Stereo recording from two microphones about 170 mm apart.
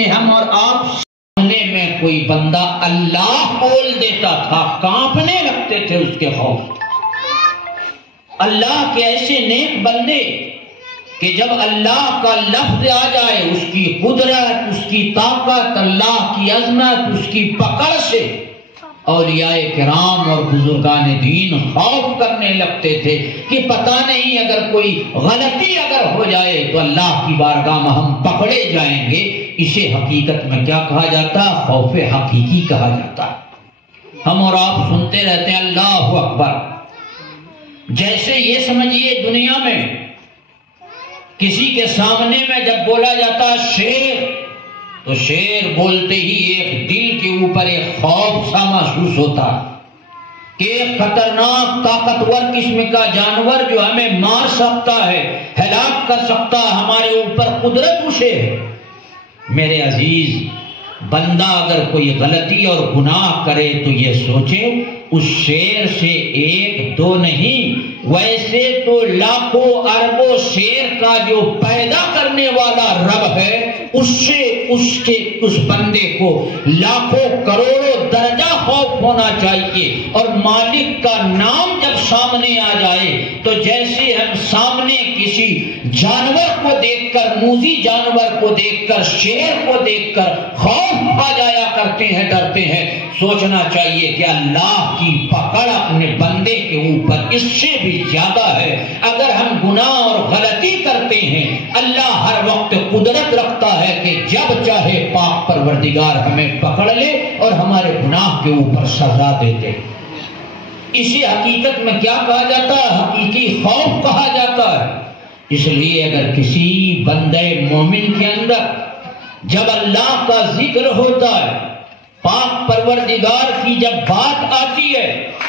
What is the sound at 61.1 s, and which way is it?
A man's voice, 55° left (ahead or behind).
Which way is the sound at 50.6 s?
55° left (ahead or behind).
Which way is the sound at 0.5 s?
85° right.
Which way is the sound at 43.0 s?
60° left (ahead or behind).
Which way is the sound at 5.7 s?
55° left (ahead or behind).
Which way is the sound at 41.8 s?
55° left (ahead or behind).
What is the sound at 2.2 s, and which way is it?
A man's voice, 55° left (ahead or behind).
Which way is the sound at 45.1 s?
60° left (ahead or behind).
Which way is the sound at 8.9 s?
55° left (ahead or behind).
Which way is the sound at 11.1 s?
55° left (ahead or behind).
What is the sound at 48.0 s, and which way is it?
A man's voice, 55° left (ahead or behind).